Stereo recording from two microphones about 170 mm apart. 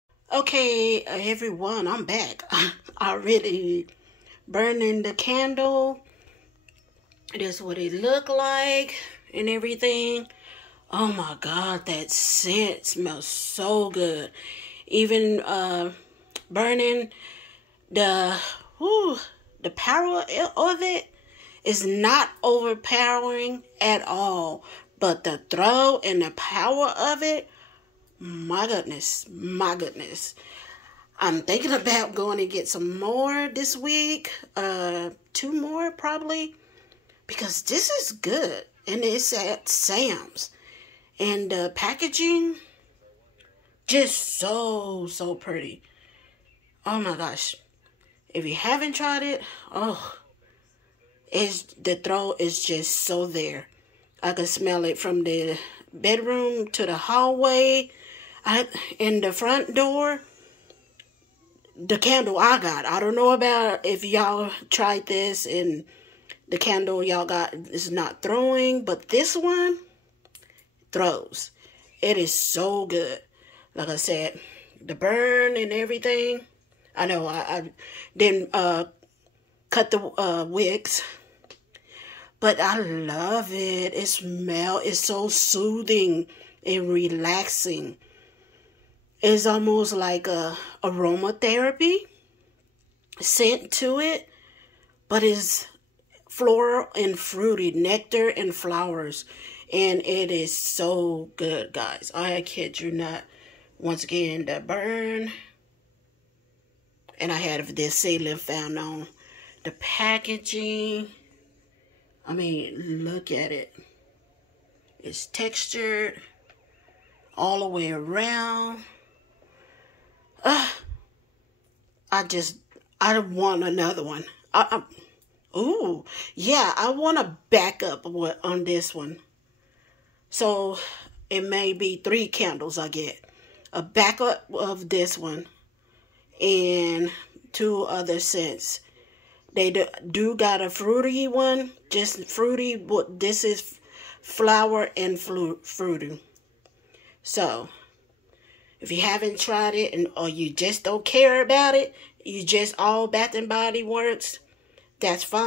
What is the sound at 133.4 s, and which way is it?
Speech, 15° right (ahead or behind).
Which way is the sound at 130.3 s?
10° right (ahead or behind).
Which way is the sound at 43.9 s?
10° right (ahead or behind).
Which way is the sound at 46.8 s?
10° right (ahead or behind).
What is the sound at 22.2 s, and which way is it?
Speech, 10° right (ahead or behind).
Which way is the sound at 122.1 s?
15° right (ahead or behind).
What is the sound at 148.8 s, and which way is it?
Speech, 10° right (ahead or behind).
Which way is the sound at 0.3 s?
10° right (ahead or behind).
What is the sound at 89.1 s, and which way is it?
Speech, 15° right (ahead or behind).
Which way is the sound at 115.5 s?
5° right (ahead or behind).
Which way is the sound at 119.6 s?
15° right (ahead or behind).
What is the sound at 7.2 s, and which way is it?
Speech, 5° right (ahead or behind).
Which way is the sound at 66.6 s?
15° right (ahead or behind).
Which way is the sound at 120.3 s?
15° right (ahead or behind).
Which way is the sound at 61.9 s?
15° right (ahead or behind).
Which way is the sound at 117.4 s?
20° right (ahead or behind).